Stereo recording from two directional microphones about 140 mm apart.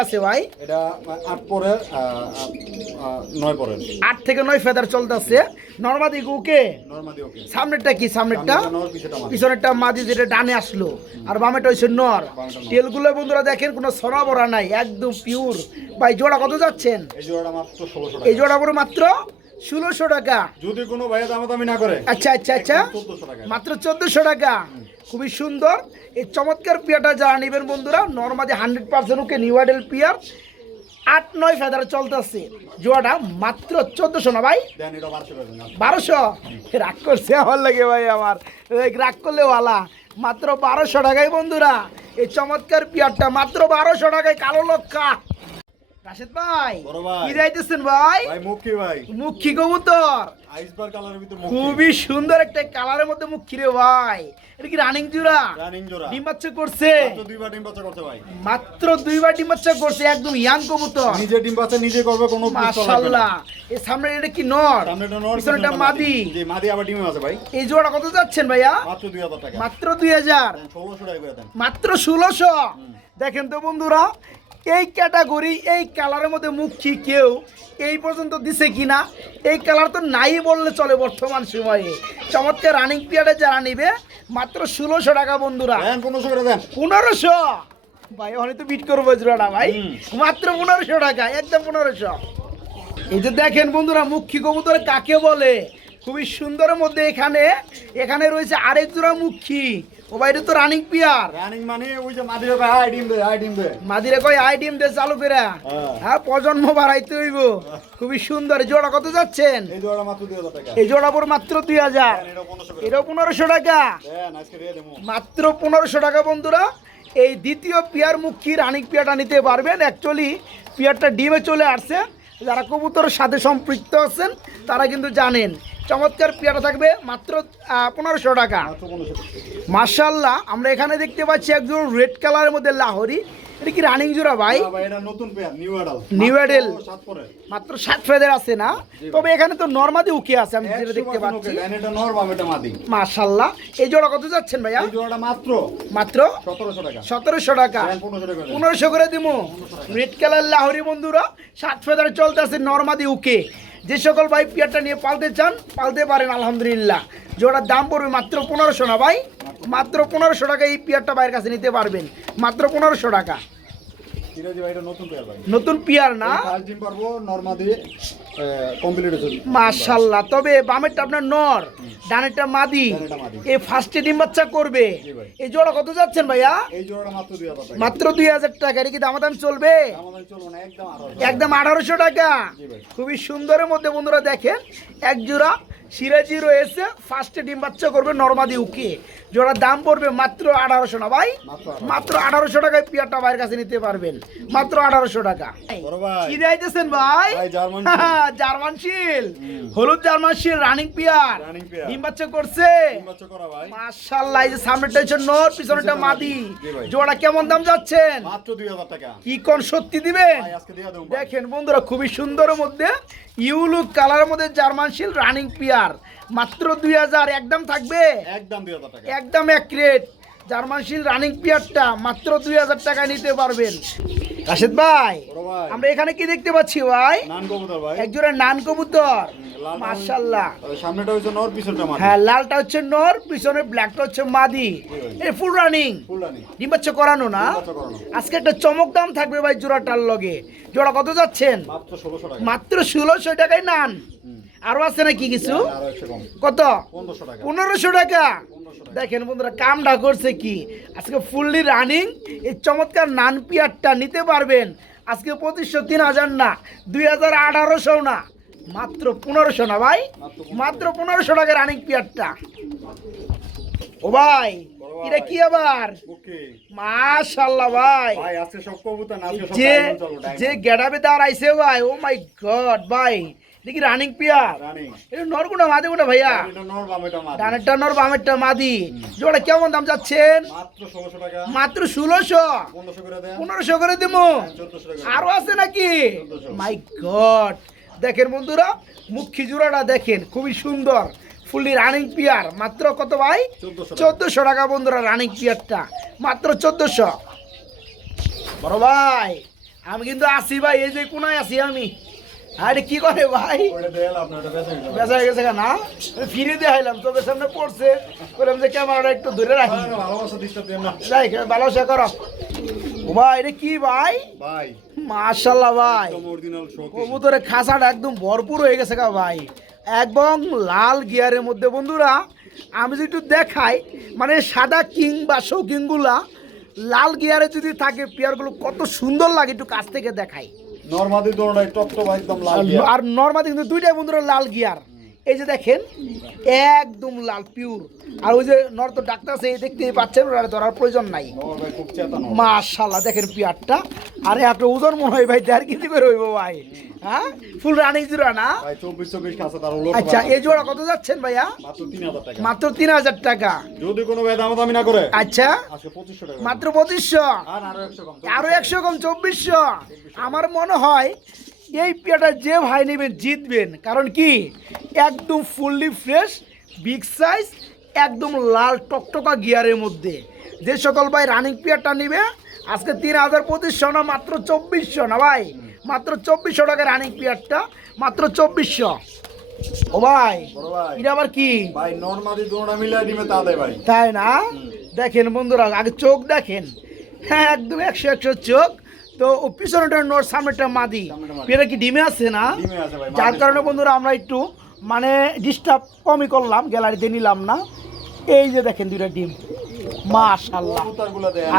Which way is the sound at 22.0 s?
15° right (ahead or behind).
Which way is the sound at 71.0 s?
30° right (ahead or behind).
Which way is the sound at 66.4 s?
25° right (ahead or behind).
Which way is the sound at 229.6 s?
Centre (ahead or behind).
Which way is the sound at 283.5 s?
Centre (ahead or behind).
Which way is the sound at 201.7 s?
5° right (ahead or behind).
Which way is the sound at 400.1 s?
5° left (ahead or behind).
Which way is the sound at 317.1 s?
35° right (ahead or behind).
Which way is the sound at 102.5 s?
10° left (ahead or behind).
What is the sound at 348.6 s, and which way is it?
Speech, 25° left (ahead or behind).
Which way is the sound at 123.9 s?
30° right (ahead or behind).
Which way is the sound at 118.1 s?
10° right (ahead or behind).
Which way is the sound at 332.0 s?
25° left (ahead or behind).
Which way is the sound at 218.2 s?
30° right (ahead or behind).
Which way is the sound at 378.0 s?
10° right (ahead or behind).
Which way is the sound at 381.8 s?
30° right (ahead or behind).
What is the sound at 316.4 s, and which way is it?
A man's voice, 60° right (ahead or behind).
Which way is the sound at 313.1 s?
10° right (ahead or behind).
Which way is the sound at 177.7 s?
5° right (ahead or behind).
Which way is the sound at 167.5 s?
30° left (ahead or behind).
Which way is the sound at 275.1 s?
5° right (ahead or behind).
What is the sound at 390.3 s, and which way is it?
A man's voice, 5° right (ahead or behind).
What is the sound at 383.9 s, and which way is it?
Speech, 20° right (ahead or behind).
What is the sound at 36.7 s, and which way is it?
Speech, 15° right (ahead or behind).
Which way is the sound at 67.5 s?
Centre (ahead or behind).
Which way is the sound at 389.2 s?
20° right (ahead or behind).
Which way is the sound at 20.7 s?
10° left (ahead or behind).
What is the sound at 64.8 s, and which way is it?
Speech, 50° right (ahead or behind).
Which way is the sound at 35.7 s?
5° left (ahead or behind).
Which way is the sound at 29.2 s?
15° right (ahead or behind).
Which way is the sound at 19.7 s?
15° right (ahead or behind).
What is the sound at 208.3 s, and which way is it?
Speech, 25° right (ahead or behind).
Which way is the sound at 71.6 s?
5° right (ahead or behind).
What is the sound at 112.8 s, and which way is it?
Speech, 5° right (ahead or behind).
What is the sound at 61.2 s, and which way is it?
Speech, 25° right (ahead or behind).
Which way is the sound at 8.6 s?
20° left (ahead or behind).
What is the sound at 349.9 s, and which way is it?
Speech, 15° right (ahead or behind).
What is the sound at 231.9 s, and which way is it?
Speech, 10° right (ahead or behind).